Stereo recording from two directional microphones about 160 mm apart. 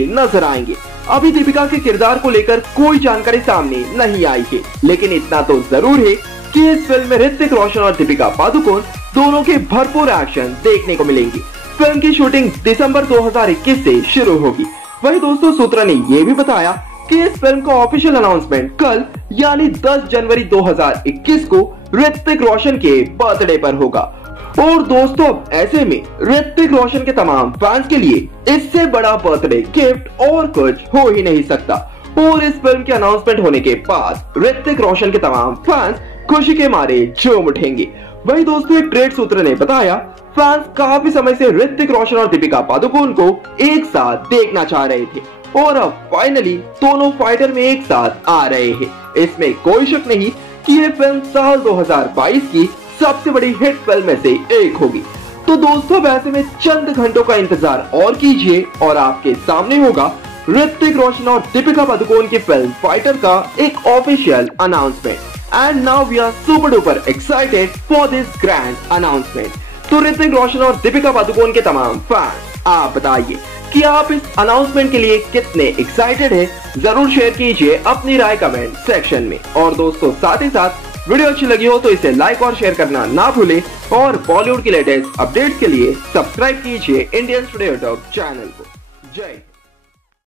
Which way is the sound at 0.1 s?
20° right (ahead or behind).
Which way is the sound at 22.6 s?
15° right (ahead or behind).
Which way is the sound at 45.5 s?
20° right (ahead or behind).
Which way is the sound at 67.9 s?
15° right (ahead or behind).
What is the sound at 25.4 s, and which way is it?
Speech, 25° right (ahead or behind).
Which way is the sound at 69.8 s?
20° right (ahead or behind).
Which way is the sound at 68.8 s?
35° right (ahead or behind).